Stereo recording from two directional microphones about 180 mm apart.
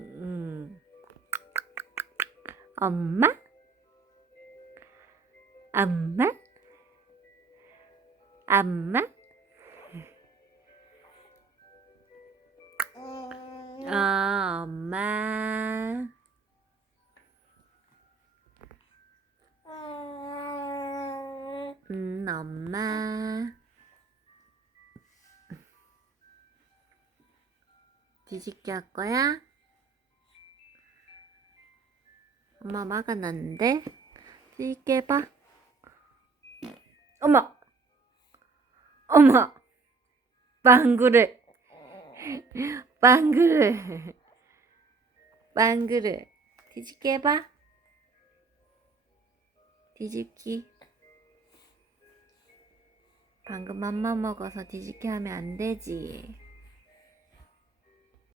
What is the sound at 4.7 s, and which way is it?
Music, 15° right (ahead or behind).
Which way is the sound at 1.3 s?
10° right (ahead or behind).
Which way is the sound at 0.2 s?
10° right (ahead or behind).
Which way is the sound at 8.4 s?
10° right (ahead or behind).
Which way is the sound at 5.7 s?
10° right (ahead or behind).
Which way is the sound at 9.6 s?
15° right (ahead or behind).